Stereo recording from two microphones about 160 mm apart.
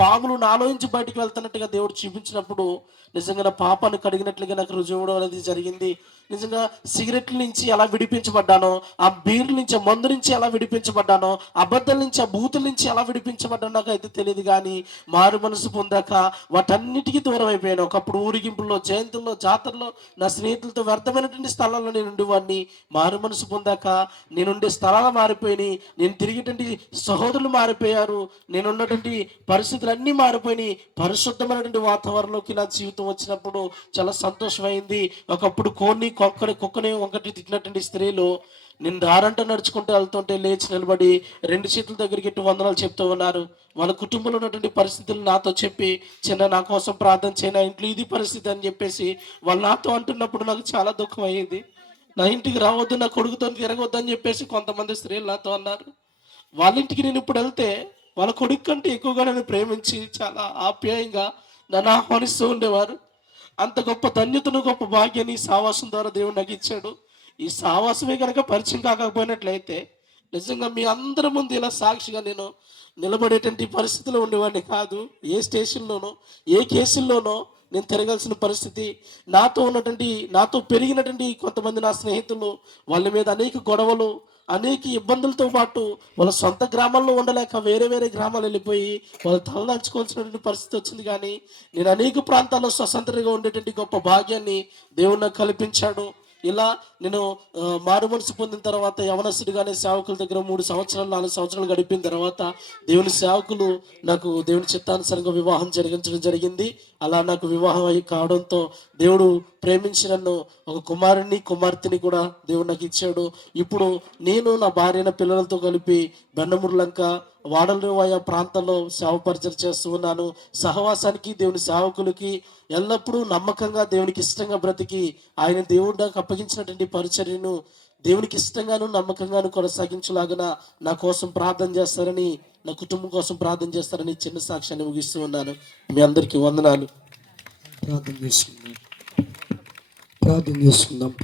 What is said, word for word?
పాములు నాలోంచి బయటికి వెళ్తున్నట్టుగా దేవుడు చూపించినప్పుడు నిజంగా నా పాపాన్ని కడిగినట్లుగా నాకు రుజువడం అనేది జరిగింది. నిజంగా సిగరెట్ల నుంచి ఎలా విడిపించబడ్డానో, ఆ బీర్ నుంచి ఆ మందు నుంచి ఎలా విడిపించబడ్డానో, అబద్ధాల నుంచి ఆ బూతుల నుంచి ఎలా విడిపించబడ్డానో నాకు అయితే తెలియదు. కానీ మారు మనసు పొందాక వాటన్నిటికీ దూరం అయిపోయాను. ఒకప్పుడు ఊరిగింపుల్లో, జయంతుల్లో, జాతరలో నా స్నేహితులతో వ్యర్థమైనటువంటి స్థలాల్లో నేను ఉండేవాడిని. మారు మనసు పొందాక నేనుండే స్థలాలు మారిపోయినాయి, నేను తిరిగేటువంటి సహోదరులు మారిపోయారు, నేనున్నటువంటి పరిస్థితులు అన్నీ మారిపోయినాయి. పరిశుద్ధమైనటువంటి వాతావరణంలోకి నా జీవితం వచ్చినప్పుడు చాలా సంతోషమైంది. ఒకప్పుడు కోన్ని కుక్కని కుక్కని ఒకటి తిట్టినటువంటి స్త్రీలు నేను దారంట నడుచుకుంటూ వెళ్తుంటే లేచి నిలబడి రెండు చేతుల దగ్గరికి ఇటు వందనాలు చెప్తూ ఉన్నారు. వాళ్ళ కుటుంబంలో ఉన్నటువంటి పరిస్థితులు నాతో చెప్పి, చిన్న నా కోసం ప్రార్థన చేయనా, ఇంట్లో ఇది పరిస్థితి అని చెప్పేసి వాళ్ళు నాతో అంటున్నప్పుడు నాకు చాలా దుఃఖం అయ్యింది. నా ఇంటికి రావద్దు, నా కొడుకుతో తిరగవద్దు అని చెప్పేసి కొంతమంది స్త్రీలు నాతో అన్నారు. వాళ్ళ ఇంటికి నేను ఇప్పుడు వెళ్తే వాళ్ళ కొడుకు కంటే ఎక్కువగా నన్ను ప్రేమించి చాలా ఆప్యాయంగా నన్ను ఆహ్వానిస్తూ ఉండేవారు. అంత గొప్ప ధన్యతను, గొప్ప భాగ్యాన్ని సావాసం ద్వారా దేవుడు నాకు ఇచ్చాడు. ఈ సావాసమే కనుక పరిచయం కాకపోయినట్లయితే నిజంగా మీ అందరి ముందు ఇలా సాక్షిగా నేను నిలబడేటువంటి పరిస్థితిలో ఉండేవాడిని కాదు. ఏ స్టేషన్లోనో, ఏ కేసుల్లోనో నేను తిరగాల్సిన పరిస్థితి. నాతో ఉన్నటువంటి నాతో పెరిగినటువంటి కొంతమంది నా స్నేహితులు, వాళ్ళ మీద అనేక గొడవలు, అనేక ఇబ్బందులతో పాటు వాళ్ళ సొంత గ్రామాల్లో ఉండలేక వేరే వేరే గ్రామాలు వెళ్ళిపోయి వాళ్ళు తలదాచుకోవాల్సినటువంటి పరిస్థితి వచ్చింది. కానీ నేను అనేక ప్రాంతాల్లో స్వతంత్రంగా ఉండేటువంటి గొప్ప భాగ్యాన్ని దేవుడు నాకు కల్పించాడు. ఇలా నేను మారు మనసు పొందిన తర్వాత యవనస్తుడిగానే సేవకుల దగ్గర మూడు సంవత్సరాలు నాలుగు సంవత్సరాలు గడిపిన తర్వాత దేవుని సేవకులు నాకు దేవుని చిత్తానుసారంగా వివాహం జరిగించడం జరిగింది. అలా నాకు వివాహం అయ్యి కావడంతో దేవుడు ప్రేమించి నన్ను ఒక కుమారుని కుమార్తెని కూడా దేవుడు నాకు ఇచ్చాడు. ఇప్పుడు నేను నా భార్యన పిల్లలతో కలిపి బెన్నముర్లంక, వాడలవాయ ప్రాంతాల్లో సేవ పరిచయం చేస్తూ ఉన్నాను. సహవాసానికి, దేవుని సేవకులకి ఎల్లప్పుడూ నమ్మకంగా దేవునికి ఇష్టంగా బ్రతికి ఆయన దేవుడు నాకు అప్పగించినటువంటి పరిచర్యను దేవునికి ఇష్టంగాను నమ్మకంగాను కొనసాగించలాగా నా కోసం ప్రార్థన చేస్తారని, నా కుటుంబం కోసం ప్రార్థన చేస్తారని చిన్న సాక్ష్యాన్ని ముగిస్తూ ఉన్నాను. మీ అందరికీ వందనాలు. ప్రార్థన చేసుకుందాం ప్రార్థన చేసుకుందాం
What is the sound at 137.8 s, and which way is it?
Speech, 25° left (ahead or behind).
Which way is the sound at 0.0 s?
30° left (ahead or behind).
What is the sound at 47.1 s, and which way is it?
Speech, 25° left (ahead or behind).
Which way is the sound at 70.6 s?
25° left (ahead or behind).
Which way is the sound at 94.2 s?
30° left (ahead or behind).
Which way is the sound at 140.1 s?
25° left (ahead or behind).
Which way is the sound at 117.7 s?
30° left (ahead or behind).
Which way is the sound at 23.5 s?
25° left (ahead or behind).